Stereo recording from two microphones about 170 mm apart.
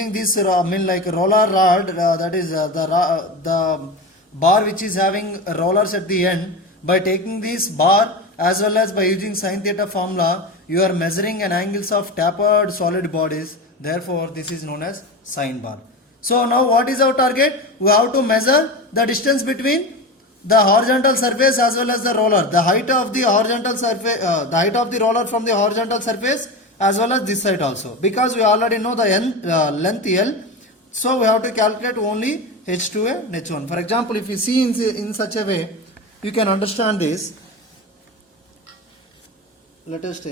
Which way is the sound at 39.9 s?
45° left (ahead or behind).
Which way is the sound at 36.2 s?
35° left (ahead or behind).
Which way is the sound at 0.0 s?
55° left (ahead or behind).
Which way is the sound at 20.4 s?
60° left (ahead or behind).